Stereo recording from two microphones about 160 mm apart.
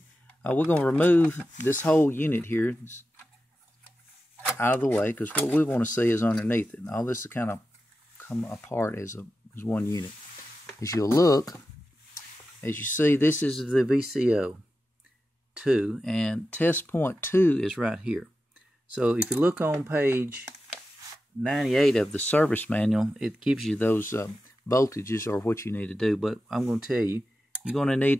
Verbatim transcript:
Uh, we're going to remove this whole unit here out of the way, because what we want to see is underneath it. And all this to kind of come apart as, a, as one unit. As you'll look, as you see, this is the V C O two, and test point two is right here. So if you look on page ninety-eight of the service manual, it gives you those um, voltages or what you need to do. But I'm going to tell you, you're going to need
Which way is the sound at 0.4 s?
10° left (ahead or behind).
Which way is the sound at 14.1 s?
5° right (ahead or behind).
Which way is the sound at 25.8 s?
5° left (ahead or behind).